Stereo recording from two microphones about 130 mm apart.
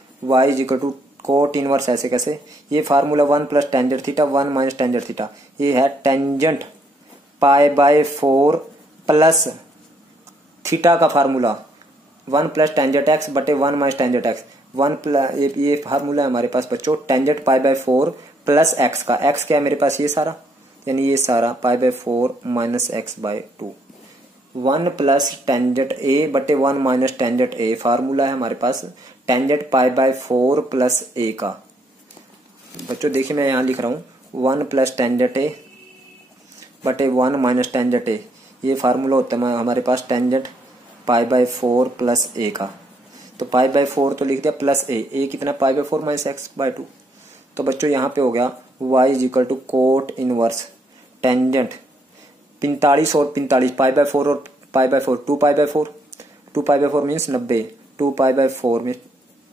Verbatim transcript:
y is equal to cot inverse ऐसे कैसे, ये formula one plus tangent theta one minus tangent theta, ये है tangent pi by four plus theta का formula one plus tangent x बटे one minus tangent x, one plus ये, ये formula है हमारे पास बच्चों tangent pi by four plus x का, एक्स क्या है मेरे पास ये सारा, यानी ये सारा pi by four minus x by two, one plus tangent ए बटे वन माइनस टेंजेंट ए, फार्मूला है हमारे पास tangent pi by four plus ए का। बच्चों देखिए मैं यहां लिख रहा हूं वन प्लस टेंजेंट ए बटे वन माइनस टेंजेंट ए, ये फार्मूला होता है हमारे पास tangent pi by four plus ए का। तो पाई बाय फोर तो लिख दिया प्लस ए, ए कितना pi by four minus x by two. तो बच्चों यहाँ पे हो गया y is equal to cot inverse tangent पैंतालीस और पैंतालीस पाई बाय फोर और pi by four to pi by four, to pi by four means नब्बे, to pi by four mean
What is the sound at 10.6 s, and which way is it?
Speech, 20° right (ahead or behind).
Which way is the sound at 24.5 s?
40° right (ahead or behind).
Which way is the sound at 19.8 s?
25° right (ahead or behind).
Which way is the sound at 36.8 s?
25° right (ahead or behind).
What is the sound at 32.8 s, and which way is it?
Speech, 25° right (ahead or behind).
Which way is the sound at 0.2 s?
25° right (ahead or behind).